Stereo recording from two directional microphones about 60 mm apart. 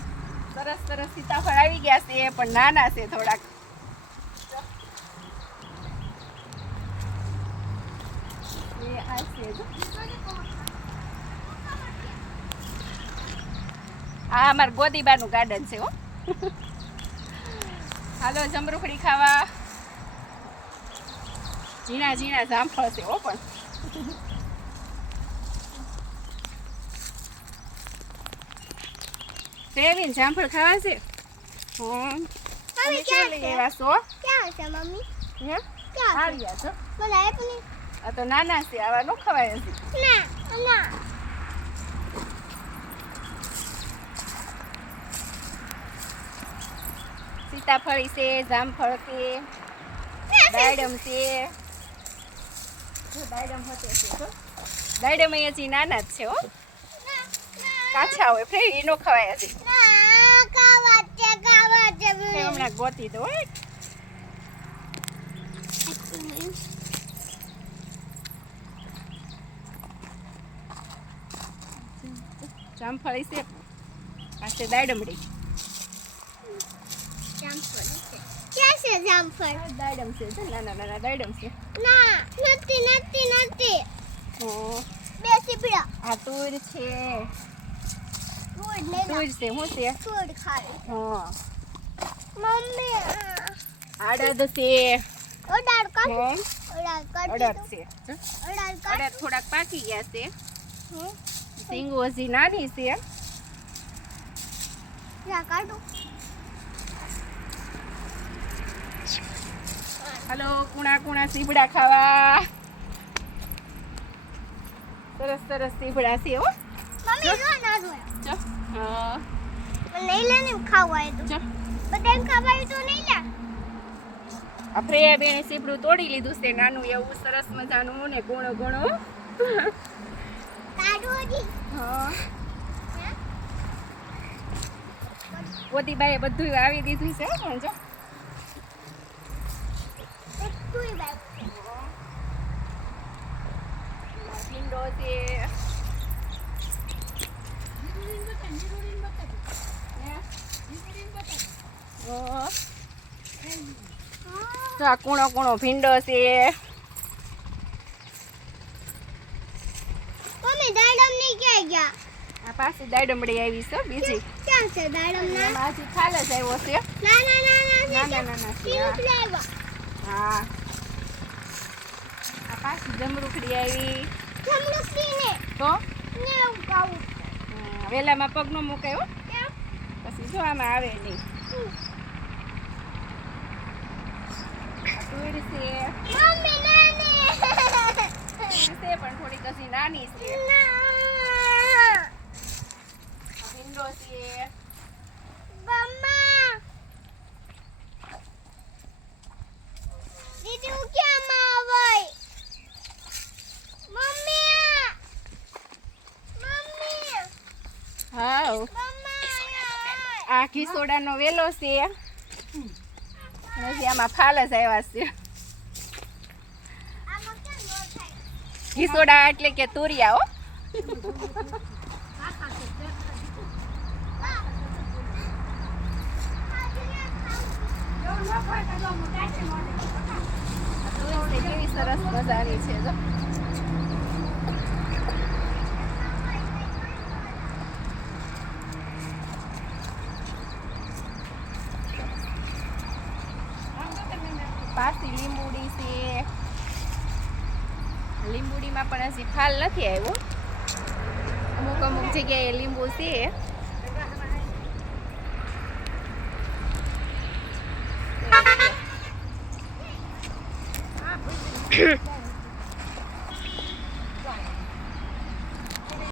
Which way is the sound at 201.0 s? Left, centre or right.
Right.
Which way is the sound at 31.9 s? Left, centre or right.
Left.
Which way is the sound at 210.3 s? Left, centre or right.
Left.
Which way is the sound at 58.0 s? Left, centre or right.
Right.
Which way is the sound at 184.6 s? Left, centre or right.
Left.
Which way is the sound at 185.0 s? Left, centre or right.
Centre.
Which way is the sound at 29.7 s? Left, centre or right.
Left.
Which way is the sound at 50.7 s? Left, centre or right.
Left.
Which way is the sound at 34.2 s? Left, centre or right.
Right.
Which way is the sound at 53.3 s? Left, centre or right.
Left.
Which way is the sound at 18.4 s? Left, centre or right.
Centre.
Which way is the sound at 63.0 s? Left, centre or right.
Left.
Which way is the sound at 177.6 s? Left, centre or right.
Centre.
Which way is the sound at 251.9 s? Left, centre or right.
Right.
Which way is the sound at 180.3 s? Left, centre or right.
Left.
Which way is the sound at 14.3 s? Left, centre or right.
Centre.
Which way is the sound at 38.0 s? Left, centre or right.
Left.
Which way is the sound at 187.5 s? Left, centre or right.
Right.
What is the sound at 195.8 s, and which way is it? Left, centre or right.
Cat, right.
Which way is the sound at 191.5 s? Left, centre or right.
Right.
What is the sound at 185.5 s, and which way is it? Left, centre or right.
Speech, left.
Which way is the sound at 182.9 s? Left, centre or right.
Centre.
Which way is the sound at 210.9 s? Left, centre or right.
Left.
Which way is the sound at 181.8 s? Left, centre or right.
Centre.